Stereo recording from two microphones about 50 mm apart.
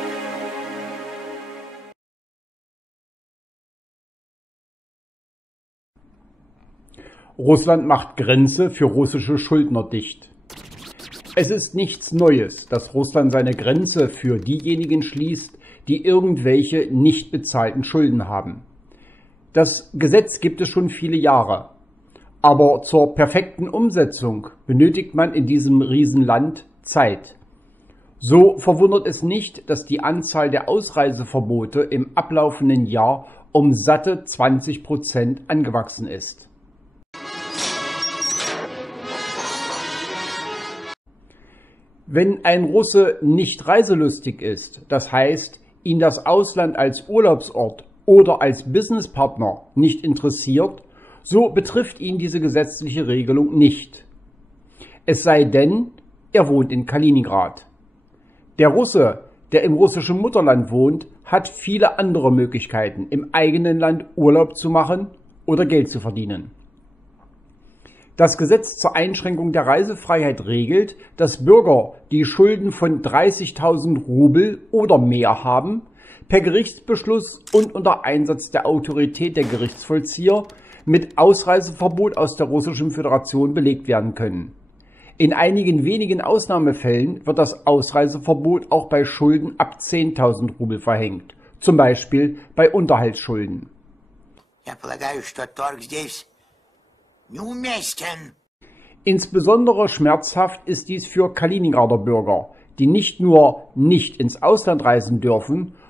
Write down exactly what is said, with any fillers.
Russland macht Grenze für russische Schuldner dicht. Es ist nichts Neues, dass Russland seine Grenze für diejenigen schließt, die irgendwelche nicht bezahlten Schulden haben. Das Gesetz gibt es schon viele Jahre. Aber zur perfekten Umsetzung benötigt man in diesem Riesenland Zeit. So verwundert es nicht, dass die Anzahl der Ausreiseverbote im ablaufenden Jahr um satte zwanzig Prozent angewachsen ist. Wenn ein Russe nicht reiselustig ist, das heißt, ihn das Ausland als Urlaubsort oder als Businesspartner nicht interessiert, so betrifft ihn diese gesetzliche Regelung nicht. Es sei denn, er wohnt in Kaliningrad. Der Russe, der im russischen Mutterland wohnt, hat viele andere Möglichkeiten, im eigenen Land Urlaub zu machen oder Geld zu verdienen. Das Gesetz zur Einschränkung der Reisefreiheit regelt, dass Bürger, die Schulden von dreißigtausend Rubel oder mehr haben, per Gerichtsbeschluss und unter Einsatz der Autorität der Gerichtsvollzieher mit Ausreiseverbot aus der Russischen Föderation belegt werden können. In einigen wenigen Ausnahmefällen wird das Ausreiseverbot auch bei Schulden ab zehntausend Rubel verhängt, zum Beispiel bei Unterhaltsschulden. Я полагаю, что торг здесь неуместен. Insbesondere schmerzhaft ist dies für Kaliningrader Bürger, die nicht nur nicht ins Ausland reisen dürfen,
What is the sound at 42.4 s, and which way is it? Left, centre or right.
Speech, left.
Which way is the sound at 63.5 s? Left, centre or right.
Left.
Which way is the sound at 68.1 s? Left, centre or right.
Left.